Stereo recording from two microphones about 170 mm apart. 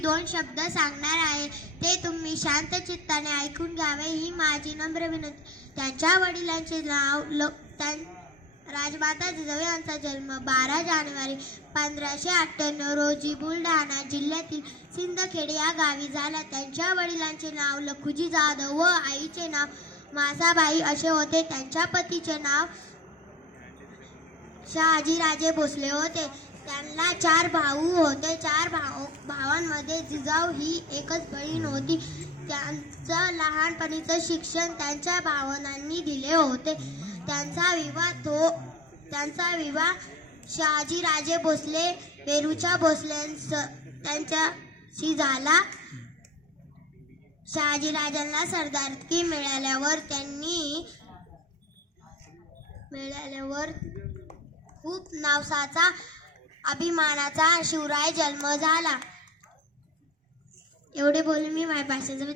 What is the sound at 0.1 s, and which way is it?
A woman's voice, 25° right (ahead or behind).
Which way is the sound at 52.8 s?
25° right (ahead or behind).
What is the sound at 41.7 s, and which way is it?
A child's voice, 25° right (ahead or behind).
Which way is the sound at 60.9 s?
25° right (ahead or behind).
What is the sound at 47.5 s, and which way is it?
A woman's voice, 25° right (ahead or behind).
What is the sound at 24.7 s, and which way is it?
A woman's voice, 20° right (ahead or behind).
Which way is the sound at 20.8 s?
20° right (ahead or behind).